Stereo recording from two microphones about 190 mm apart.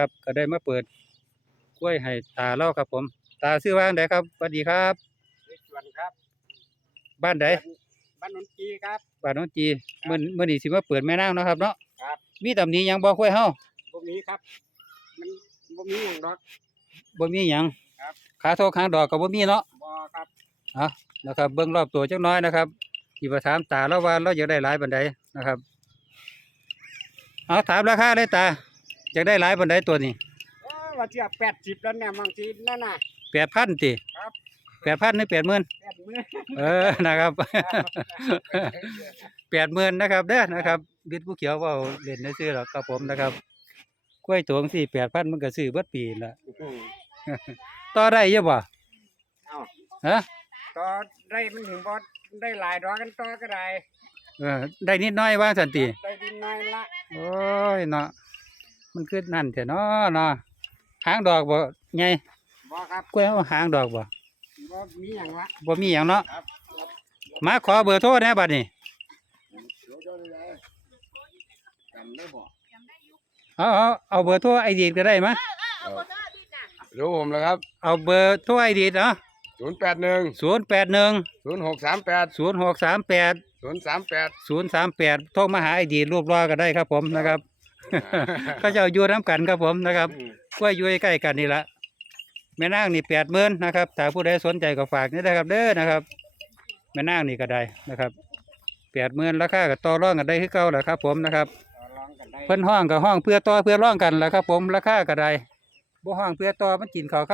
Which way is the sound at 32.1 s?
10° left (ahead or behind).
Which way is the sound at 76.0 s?
15° left (ahead or behind).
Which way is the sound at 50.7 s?
5° right (ahead or behind).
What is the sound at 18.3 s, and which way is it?
Speech, centre (ahead or behind).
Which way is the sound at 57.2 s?
Centre (ahead or behind).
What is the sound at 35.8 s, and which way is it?
Speech, 5° right (ahead or behind).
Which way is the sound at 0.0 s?
5° left (ahead or behind).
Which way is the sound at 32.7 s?
20° left (ahead or behind).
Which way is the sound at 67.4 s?
Centre (ahead or behind).